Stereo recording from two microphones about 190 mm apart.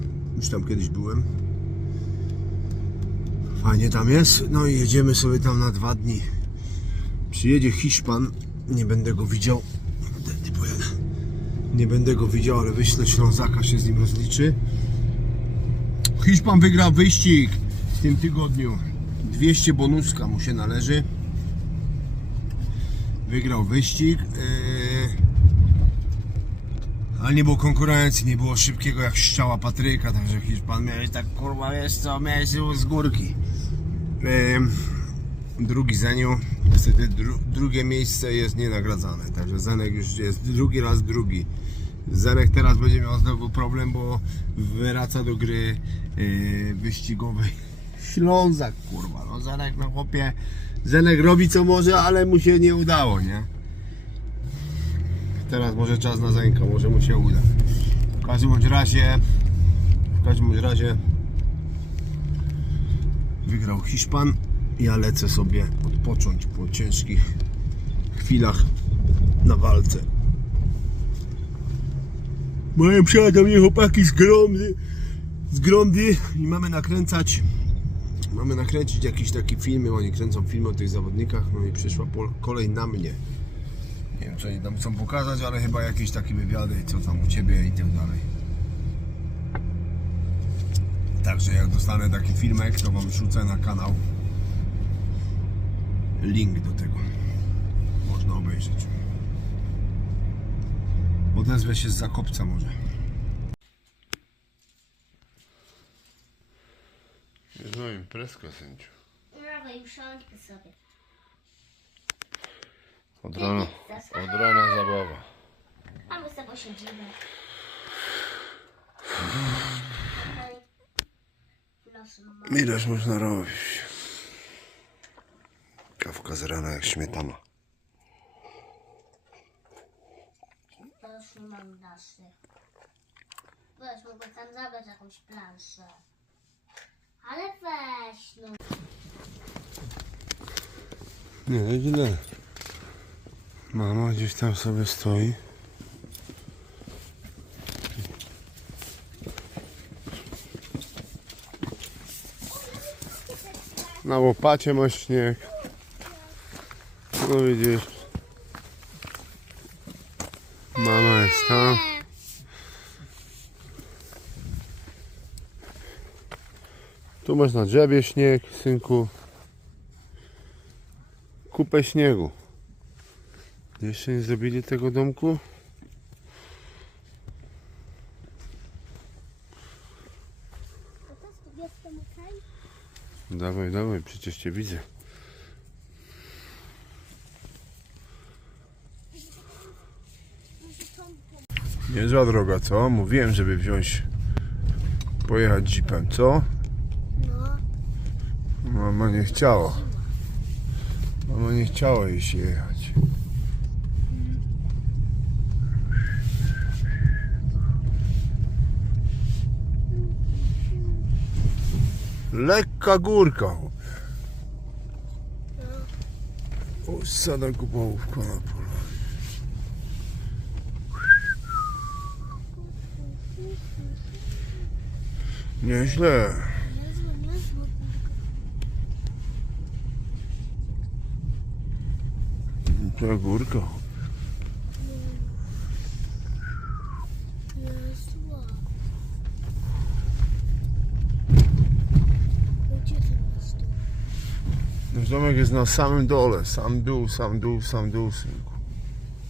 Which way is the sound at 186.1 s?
Centre (ahead or behind).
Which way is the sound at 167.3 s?
10° left (ahead or behind).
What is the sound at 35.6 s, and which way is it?
Speech, 10° right (ahead or behind).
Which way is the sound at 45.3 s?
Centre (ahead or behind).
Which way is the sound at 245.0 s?
30° right (ahead or behind).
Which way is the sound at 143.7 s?
10° right (ahead or behind).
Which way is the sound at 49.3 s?
20° right (ahead or behind).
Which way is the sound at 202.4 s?
20° right (ahead or behind).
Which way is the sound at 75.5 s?
10° right (ahead or behind).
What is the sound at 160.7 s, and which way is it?
Speech, 40° right (ahead or behind).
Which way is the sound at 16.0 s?
Centre (ahead or behind).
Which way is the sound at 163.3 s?
30° right (ahead or behind).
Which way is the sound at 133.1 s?
10° right (ahead or behind).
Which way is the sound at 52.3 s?
15° left (ahead or behind).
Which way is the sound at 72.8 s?
5° right (ahead or behind).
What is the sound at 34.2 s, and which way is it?
Speech, 10° right (ahead or behind).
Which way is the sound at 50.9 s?
Centre (ahead or behind).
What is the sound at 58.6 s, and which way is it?
Speech, 10° right (ahead or behind).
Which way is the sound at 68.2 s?
15° right (ahead or behind).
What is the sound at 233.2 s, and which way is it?
Speech, 10° left (ahead or behind).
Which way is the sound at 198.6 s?
15° right (ahead or behind).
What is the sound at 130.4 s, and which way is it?
Water, centre (ahead or behind).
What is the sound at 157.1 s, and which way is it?
Speech, 5° right (ahead or behind).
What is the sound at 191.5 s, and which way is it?
Speech, 10° right (ahead or behind).